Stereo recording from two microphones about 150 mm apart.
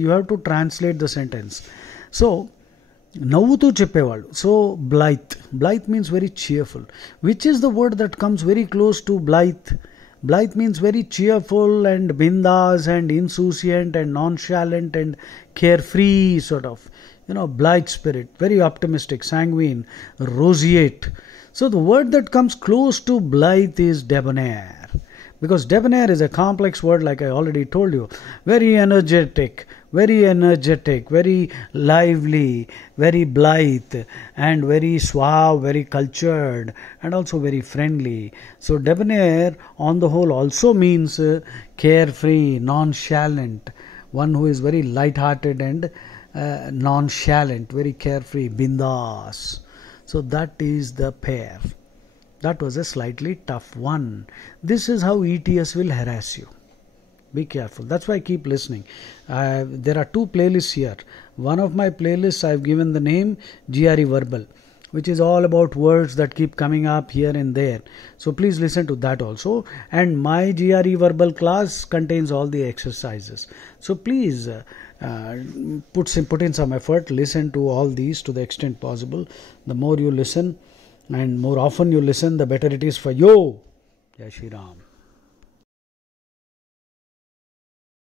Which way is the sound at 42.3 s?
45° left (ahead or behind).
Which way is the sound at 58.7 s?
40° left (ahead or behind).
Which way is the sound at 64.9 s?
25° left (ahead or behind).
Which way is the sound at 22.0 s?
25° left (ahead or behind).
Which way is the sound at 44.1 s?
30° left (ahead or behind).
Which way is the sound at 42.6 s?
20° left (ahead or behind).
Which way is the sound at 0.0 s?
25° left (ahead or behind).